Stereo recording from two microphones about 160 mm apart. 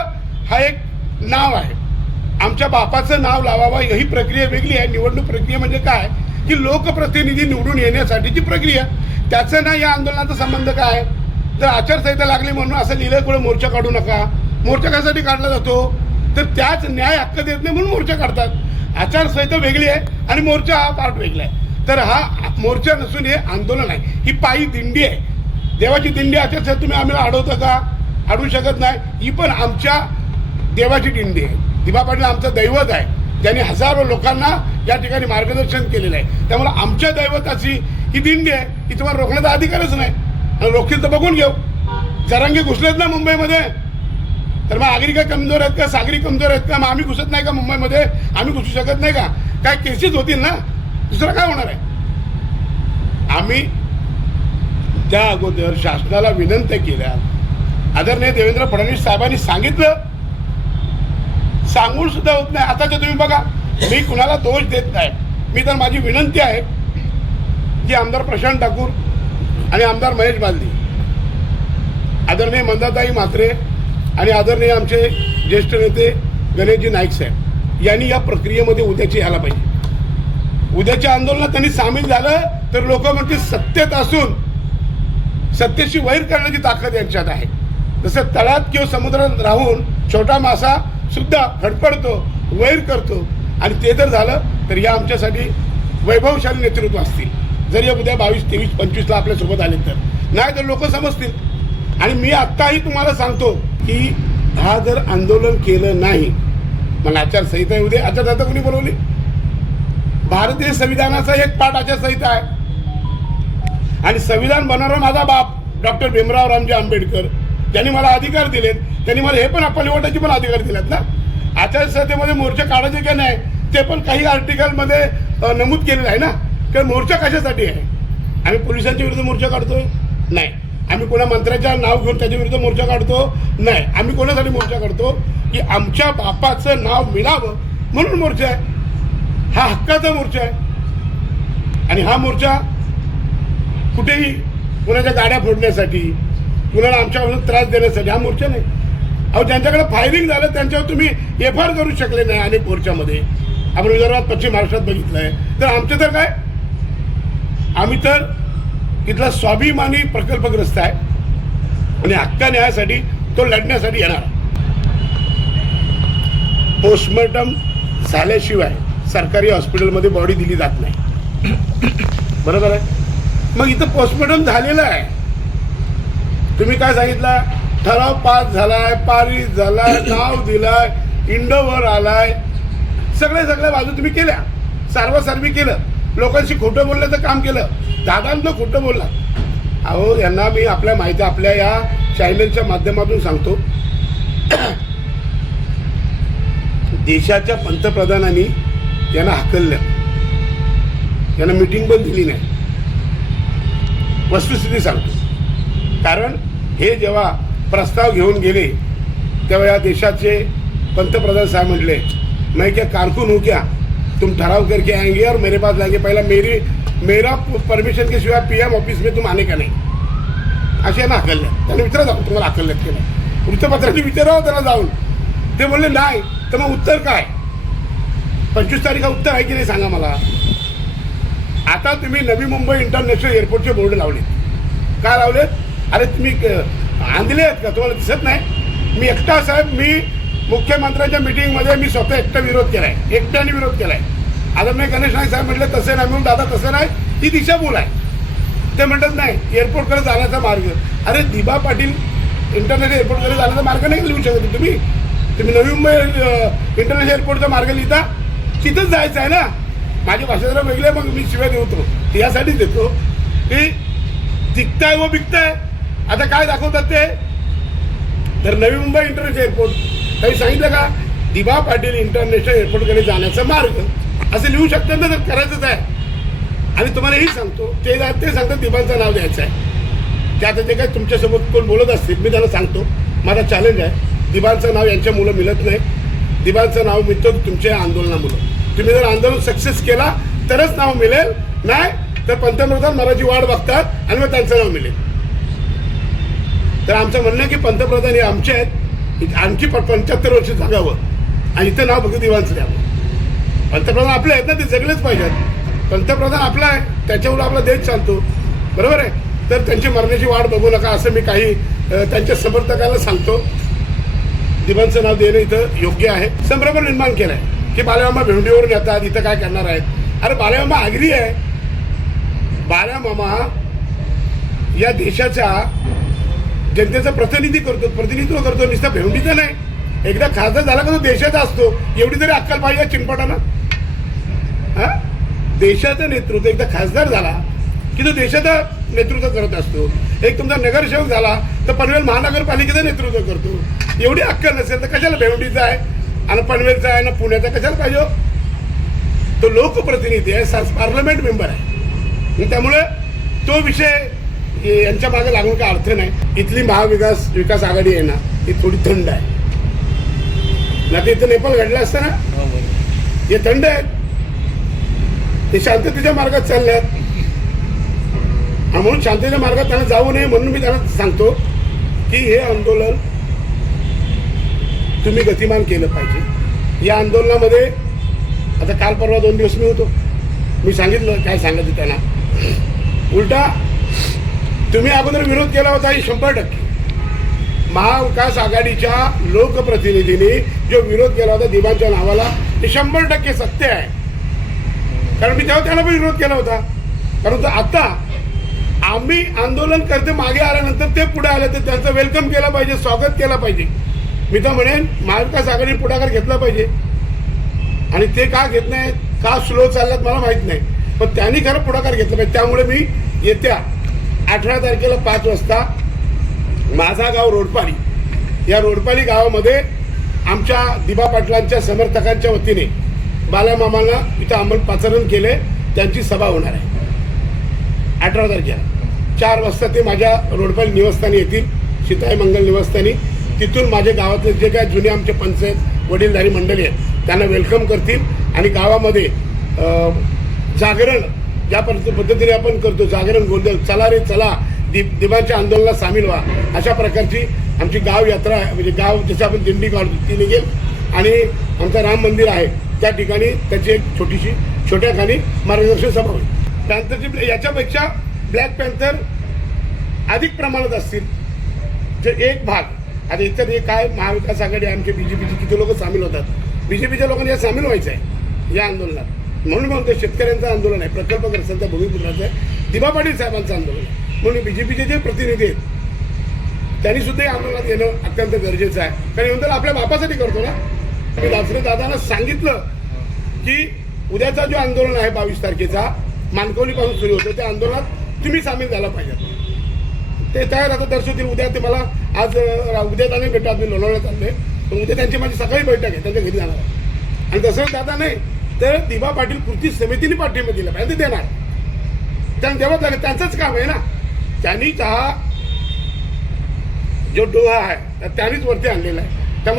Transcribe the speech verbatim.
हा एक नाव आहे, आमच्या बापाचं नाव लावावं ही प्रक्रिया वेगळी आहे. निवडणूक प्रक्रिया म्हणजे काय की लोकप्रतिनिधी निवडून येण्यासाठीची प्रक्रिया. त्याचं ना या आंदोलनाचा संबंध काय आहे? जर आचारसंहिता लागली म्हणून असं लिहिलं कुठे मोर्चा काढू नका, मोर्चा कशासाठी काढला जातो तर त्याच न्याय हक्क देत नाही म्हणून मोर्चा काढतात. आचारसंहिता वेगळी आहे आणि मोर्चा हा पार्ट वेगळा आहे. तर हा मोर्चा नसून हे आंदोलन आहे, ही पायी दिंडी आहे. देवाची दिंडी आचारसंहिता तुम्ही आम्हाला अडवता का? अडवू शकत नाही. ही पण आमच्या देवाची दिंडी आहे. दिबा पाटील आमचं दैवत आहे, ज्यांनी हजारो लोकांना या ठिकाणी मार्गदर्शन केलेलं आहे. त्यामुळे आमच्या दैवताची ही दिंडी आहे, ही तुम्हाला रोखण्याचा अधिकारच नाही. आणि रोखील तर बघून घेऊ. जरांगे घुसलेत ना मुंबईमध्ये, तर मग आगरी काय कमजोर आहेत का? सागरी कमजोर आहेत का? मग आम्ही घुसत नाही का मुंबईमध्ये? आम्ही घुसू शकत नाही का? काय केसेस होतील ना, दुसरं काय होणार आहे? आम्ही त्या अगोदर शासनाला विनंती केल्या. आदरणीय देवेंद्र फडणवीस साहेबांनी सांगितलं, सांगून सुद्धा होत नाही. आताच्या तुम्ही बघा, मी कुणाला दोष देत नाही. मी तर माझी विनंती आहे की आमदार प्रशांत ठाकूर आणि आमदार महेश बालदी, आदरणीय मंदाताई म्हात्रे आणि आदरणीय आमचे ज्येष्ठ नेते गणेशजी नाईक साहेब यांनी या प्रक्रियेमध्ये उद्याची यायला पाहिजे. उद्याच्या आंदोलनात त्यांनी सामील झालं तर लोक म्हणते सत्तेत असून सत्तेशी वैर करण्याची ताकद यांच्यात आहे. जसं तळात किंवा समुद्रात राहून छोटा मासा सुद्धा फडफडतो, वैर करतो, आणि ते जर झालं तर या आमच्यासाठी वैभवशाली नेतृत्व असतील. जर या उद्या बावीस तेवीस पंचवीसला आपल्यासोबत आले तर, नाही तर लोक समजतील. आणि मी आत्ताही तुम्हाला सांगतो की हा जर आंदोलन केलं नाही, मग आचारसंहिता येऊ दे. आचारसंहिता कोणी बोलवली? भारतीय संविधानाचा एक पाठ आचारसंहिता आहे. आणि संविधान बनवणारा माझा बाप डॉक्टर भीमराव रामजी आंबेडकर, त्यांनी मला अधिकार दिलेत. त्यांनी मला हे पण आपण निवडायचे पण अधिकार दिलेत ना. आचारसंहितेमध्ये मोर्चा काढायचे का नाही ते पण काही आर्टिकलमध्ये नमूद केलेलं आहे ना. कारण मोर्चा कशासाठी आहे? आम्ही पोलिसांच्या विरुद्ध मोर्चा काढतोय? नाही. आम्ही कोणा मंत्र्याच्या नाव घेऊन त्याच्या विरुद्ध मोर्चा काढतो? नाही. आम्ही कोणासाठी मोर्चा काढतो की आमच्या बापाचं नाव मिळावं म्हणून मोर्चा आहे. हा हक्काचा मोर्चा आहे. आणि हा मोर्चा कुठेही कुणाच्या गाड्या फोडण्यासाठी, कुणाला आमच्यापासून त्रास देण्यासाठी हा मोर्चा नाही. अहो, ज्यांच्याकडे फायरिंग झालं त्यांच्यावर तुम्ही एफ आय आर करू शकले नाही अनेक मोर्चामध्ये. आपण विदर्भात पश्चिम महाराष्ट्रात बघितलं आहे. तर आमचं तर काय, आम्ही तर इथला स्वाभिमानी प्रकल्पग्रस्त आहे आणि हक्का न्यायासाठी तो लढण्यासाठी येणार. पोस्टमॉर्टम झाल्याशिवाय सरकारी हॉस्पिटलमध्ये बॉडी दिली जात नाही. बरोबर आहे. मग इथं पोस्टमॉर्टम झालेलं आहे. तुम्ही काय सांगितलं? ठराव पास झालाय, पारित झालाय, नाव दिलाय, इंडोवर आलाय, सगळे सगळ्या बाजू तुम्ही केल्या, सार्वसार्वी केलं, लोकांशी खोटं बोलण्याचं काम केलं, दादांना खोटं बोलला. अहो, यांना मी आपल्या माहिती आपल्या या चॅनलच्या माध्यमातून सांगतो, देशाच्या पंतप्रधानांनी यांना हाकललं, यांना मीटिंग पण दिली नाही. वस्तुस्थिती सांगतो. कारण हे जेव्हा प्रस्ताव घेऊन गेले तेव्हा या देशाचे पंतप्रधान साहेब म्हटले, मैं क्या कारकुन हूँ क्या, तुम ठहराव करके आएंगे और मेरे पास लाएंगे, पहला मेरी मेरा परमिशन के सिवाय पीएम ऑफिस में तुम आने का नाही. असे ना हाकललं. त्यांना विचारा जाऊ तुम्हाला हाकललं की नाही, वृत्तपत्राने विचारावं त्यांना जाऊन. ते बोलले नाही. तर मग उत्तर काय? पंचवीस तारीखा उत्तर आहे की नाही सांगा मला. आता तुम्ही नवी मुंबई इंटरनॅशनल एअरपोर्टचे बोर्ड लावले. काय लावलेत? अरे तुम्ही आणले आहेत का? तुम्हाला दिसत नाही? मी एकटा साहेब, मी मुख्यमंत्र्यांच्या मिटिंगमध्ये मी स्वतः एकटा विरोध केला आहे, एकट्याने विरोध केला आहे. आदरणीय गणेश नाईक साहेब म्हटले तसे नाही म्हणून, दादा तसं नाही, ही दिशाभूल आहे. ते म्हणतात नाही एअरपोर्टकडे जाण्याचा मार्ग. अरे दिबा पाटील इंटरनॅशनल एअरपोर्टकडे जाण्याचा मार्ग नाही लिहू शकत तुम्ही. तुम्ही नवी मुंबई इंटरनॅशनल एअरपोर्टचा मार्ग लिहिता, तिथंच जायचं आहे ना. माझी भाषा जरा वेगळी आहे, मग मी शिवाय देतो यासाठीच देतो की दिखताय व बिकताय. आता काय दाखवतात ते, तर नवी मुंबई इंटरनॅशनल एअरपोर्ट काही सांगितलं का, दिबा पाटील इंटरनॅशनल एअरपोर्टकडे जाण्याचा मार्ग असं लिहू शकतात ना, तर करायचंच आहे. आणि तुम्हाला हेही सांगतो, ते ते सांगतात दिबांचं नाव द्यायचं आहे. ते आता ते काय तुमच्यासोबत कोण बोलत असतील, मी त्यांना सांगतो माझा चॅलेंज आहे, दिबांचं नाव यांच्या मुलं मिळत नाही. दिबांचं नाव मिळतं तुमच्या आंदोलनामुळं. तुम्ही जर आंदोलन सक्सेस केला तरच नाव मिळेल, नाही तर पंतप्रधान मराठी वाट बघतात आणि मग त्यांचं नाव मिळेल. तर आमचं म्हणणं आहे की पंतप्रधान हे आमचे आहेत, आणखी पंच्याहत्तर वर्ष जगावं आणि इथं नाव फक्त दिवाणचं द्यावं. पंतप्रधान आपले आहेत ना, ते जगलेच पाहिजेत. पंतप्रधान आपला आहे, त्याच्यावर आपला देश चालतो, बरोबर आहे. तर त्यांची मरण्याची वाट बघू नका असं मी काही त्यांच्या समर्थकांना सांगतो. दिबांचं नाव देणं इथं योग्य आहे. संभ्रम निर्माण केला आहे की बाळमामा भेंडीवरून येतात, इथं काय करणार आहेत. अरे बाळमामा आगरी आहे. बाळमामा या देशाच्या जनतेचं प्रतिनिधी करतो, प्रतिनिधित्व करतो, नुसतं भेंडीचं नाही. एकदा खासदार झाला का तो देशाचा असतो. एवढी तरी अक्कल पाहिजे चिंपाटाना. हा, देशाचं नेतृत्व एकदा खासदार झाला की तो देशाचं नेतृत्व करत असतो. एक तुमचा नगरसेवक झाला तर पनवेल महानगरपालिकेचं नेतृत्व करतो. एवढी अक्कल नसेल तर कशाला भेवंडीचा आहे आणि पनवेलचा आहे ना पुण्याचा कशाला पाहिजे. तो लोकप्रतिनिधी आहे, पार्लमेंट मेंबर आहे. त्यामुळे तो विषय यांच्या मागे लागून काय अर्थ नाही. इथली महाविकास विकास आघाडी आहे ना, ती थोडी थंड आहे ना. ते इथं नेपाळ घडलं असतं ना, हे थंड आहेत, ते शांततेच्या मार्गात चालले आहेत. म्हणून शांततेच्या मार्गात त्यांना जाऊ नये म्हणून मी त्यांना सांगतो की हे आंदोलन तुम्ही गतिमान केलं पाहिजे. या आंदोलनामध्ये आता काल परवा दोन दिवस मी होतो, मी सांगितलं काय सांगायचं त्यांना. उलटा तुम्ही अगोदर विरोध केला होता ही शंभर टक्के. महाविकास आघाडीच्या लोकप्रतिनिधींनी जो विरोध केला होता दिबांच्या नावाला, हे शंभर टक्के सत्य आहे. कारण मी तेव्हा त्याला पण विरोध केला होता. परंतु आता आम्ही आंदोलन करते मागे आल्यानंतर ते पुढे आले तर त्यांचं वेलकम केलं पाहिजे, स्वागत केलं पाहिजे. मी तर म्हणेन महाविकास आघाडीने पुढाकार घेतला पाहिजे. आणि ते का घेत नाहीत, का स्लो चालल्यात मला माहीत नाही, पण त्यांनी खरं पुढाकार घेतला पाहिजे. त्यामुळे मी येत्या अठरा तारखेला पाच वाजता माझा गाव रोडपाली, या रोडपाली गावामध्ये आमच्या दिबा पाटलांच्या समर्थकांच्या वतीने बाळमामांना इथं अंमलपाचरण केले, त्यांची सभा होणार आहे अठरा तारखेला चार वाजता. ते माझ्या रोडपाली निवासस्थानी येतील, सीताई मंगल निवासस्थानी. तिथून माझ्या गावातले जे काय जुने आमचे पंचायत वडीलधारी मंडळी आहेत त्यांना वेलकम करतील. आणि गावामध्ये जागरण ज्या पद्धतीने आपण करतो, जागरण गोंधळ, चला रे चला दि दिबाच्या आंदोलनात सामील व्हा, अशा प्रकारची आमची गाव यात्रा, म्हणजे गाव जसं आपण दिंडी काढतो ती निघेल. आणि आमचं राम मंदिर आहे त्या ठिकाणी त्याची एक छोटीशी छोट्या खाली मार्गदर्शन सभा होईल. पॅन्थरची याच्यापेक्षा ब्लॅक पॅन्थर अधिक प्रमाणात असतील. जे एक भाग आता इतर हे काय महाविकास आघाडी आमचे बी जे पीचे किती लोक सामील होतात, बी जे पीच्या लोकांनी या सामील व्हायचं आहे या आंदोलनात. म्हणून म्हणतो शेतकऱ्यांचं आंदोलन आहे, प्रकल्पग्रस्तांच्या भूमिपुत्राचं आहे, दिबा पाटील साहेबांचं आंदोलन आहे. म्हणून बी जे पीचे जे प्रतिनिधी आहेत त्यांनी सुद्धा या आंदोलनात येणं अत्यंत गरजेचं आहे. कारण नंतर आपल्या बापासाठी करतो ना. मी दासरे दादांना सांगितलं की उद्याचा जो आंदोलन आहे बावीस तारखेचा मानकवलीपासून सुरू होतं, त्या आंदोलनात तुम्ही सामील झाला पाहिजे. ते तयार आता दर्शवतील. उद्या ते मला आज उद्या त्यांनी भेटतात, मी लोणावळ्यात चालले, पण उद्या त्यांची माझी सकाळी बैठक आहे, त्यांच्या घरी जाणार आहे. आणि दसरे दादा नाही तर दिबा पाटील कृती समितीने पाठिंबा दिला पाहिजे, ते देणार. त्यांना तेव्हाच लागेल, त्यांचंच काम आहे ना. त्यांनी हा जो डोहा आहे त्यांनीच वरती आणलेला आहे.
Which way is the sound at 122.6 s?
10° left (ahead or behind).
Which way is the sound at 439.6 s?
15° right (ahead or behind).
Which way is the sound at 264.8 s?
5° left (ahead or behind).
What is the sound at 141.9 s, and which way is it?
Speech, 15° left (ahead or behind).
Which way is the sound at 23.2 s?
20° left (ahead or behind).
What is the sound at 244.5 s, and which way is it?
Speech, 5° left (ahead or behind).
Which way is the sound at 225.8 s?
15° left (ahead or behind).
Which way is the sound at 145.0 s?
15° left (ahead or behind).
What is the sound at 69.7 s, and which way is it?
A man's voice, 15° left (ahead or behind).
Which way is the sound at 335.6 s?
15° left (ahead or behind).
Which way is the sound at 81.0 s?
15° left (ahead or behind).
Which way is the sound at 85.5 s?
15° left (ahead or behind).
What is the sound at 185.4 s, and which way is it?
Speech, 10° left (ahead or behind).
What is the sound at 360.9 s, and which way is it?
Speech, 15° left (ahead or behind).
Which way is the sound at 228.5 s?
15° left (ahead or behind).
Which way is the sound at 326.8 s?
10° left (ahead or behind).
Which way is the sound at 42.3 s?
15° left (ahead or behind).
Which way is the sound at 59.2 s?
10° left (ahead or behind).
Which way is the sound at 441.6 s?
15° left (ahead or behind).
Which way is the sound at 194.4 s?
15° left (ahead or behind).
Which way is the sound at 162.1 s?
15° left (ahead or behind).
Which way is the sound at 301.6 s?
10° left (ahead or behind).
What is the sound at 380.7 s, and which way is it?
A man's voice, 15° left (ahead or behind).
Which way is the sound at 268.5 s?
5° left (ahead or behind).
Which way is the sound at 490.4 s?
15° left (ahead or behind).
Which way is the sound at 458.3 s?
15° left (ahead or behind).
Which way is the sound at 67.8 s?
10° left (ahead or behind).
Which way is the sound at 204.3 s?
20° left (ahead or behind).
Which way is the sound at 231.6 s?
10° left (ahead or behind).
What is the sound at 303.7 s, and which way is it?
A man's voice, 10° left (ahead or behind).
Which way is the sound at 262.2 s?
10° left (ahead or behind).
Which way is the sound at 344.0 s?
10° left (ahead or behind).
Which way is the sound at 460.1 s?
15° left (ahead or behind).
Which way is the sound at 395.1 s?
15° left (ahead or behind).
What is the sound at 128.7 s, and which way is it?
A man's voice, 15° left (ahead or behind).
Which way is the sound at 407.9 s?
15° left (ahead or behind).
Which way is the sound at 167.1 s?
15° left (ahead or behind).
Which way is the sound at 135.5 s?
15° left (ahead or behind).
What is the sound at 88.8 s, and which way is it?
A man's voice, 15° left (ahead or behind).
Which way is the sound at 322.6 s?
10° left (ahead or behind).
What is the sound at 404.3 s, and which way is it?
A man's voice, 15° left (ahead or behind).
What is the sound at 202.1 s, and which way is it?
Speech, 15° left (ahead or behind).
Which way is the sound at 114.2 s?
15° left (ahead or behind).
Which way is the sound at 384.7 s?
15° left (ahead or behind).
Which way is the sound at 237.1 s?
5° left (ahead or behind).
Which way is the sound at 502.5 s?
15° left (ahead or behind).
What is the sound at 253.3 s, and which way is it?
Speech, centre (ahead or behind).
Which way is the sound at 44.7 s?
15° left (ahead or behind).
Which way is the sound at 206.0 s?
10° left (ahead or behind).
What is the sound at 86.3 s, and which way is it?
A man's voice, 15° left (ahead or behind).